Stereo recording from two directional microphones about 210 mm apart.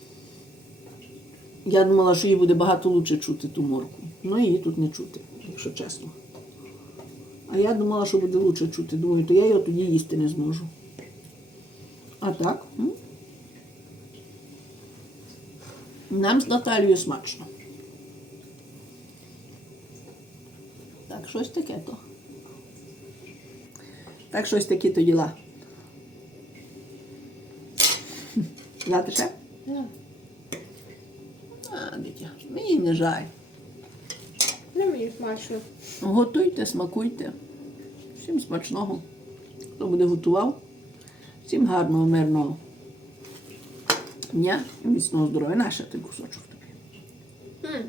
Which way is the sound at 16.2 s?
25° left (ahead or behind).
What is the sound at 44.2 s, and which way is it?
Speech, 10° left (ahead or behind).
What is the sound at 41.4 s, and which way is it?
Speech, 5° left (ahead or behind).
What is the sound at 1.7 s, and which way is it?
Speech, 20° left (ahead or behind).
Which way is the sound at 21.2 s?
20° left (ahead or behind).